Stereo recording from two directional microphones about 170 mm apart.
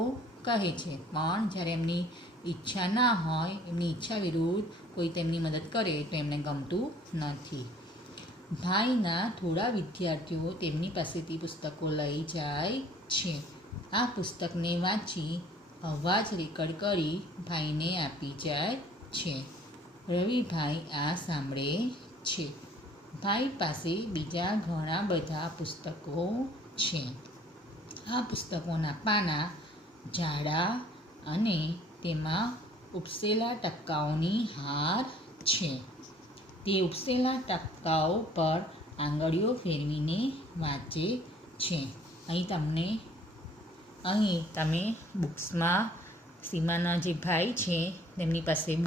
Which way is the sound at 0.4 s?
25° left (ahead or behind).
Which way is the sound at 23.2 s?
30° left (ahead or behind).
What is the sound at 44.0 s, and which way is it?
A woman's voice, 25° left (ahead or behind).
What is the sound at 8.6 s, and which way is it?
A woman's voice, 30° left (ahead or behind).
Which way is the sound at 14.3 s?
30° left (ahead or behind).